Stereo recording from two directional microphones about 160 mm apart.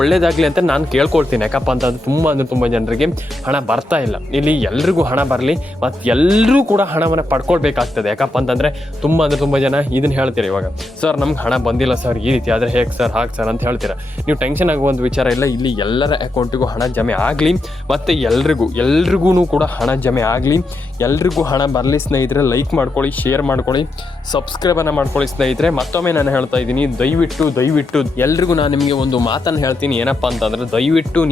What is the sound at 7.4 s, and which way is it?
Speech, 5° right (ahead or behind).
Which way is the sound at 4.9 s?
15° right (ahead or behind).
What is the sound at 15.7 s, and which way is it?
Speech, 30° left (ahead or behind).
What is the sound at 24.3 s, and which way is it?
Speech, 25° left (ahead or behind).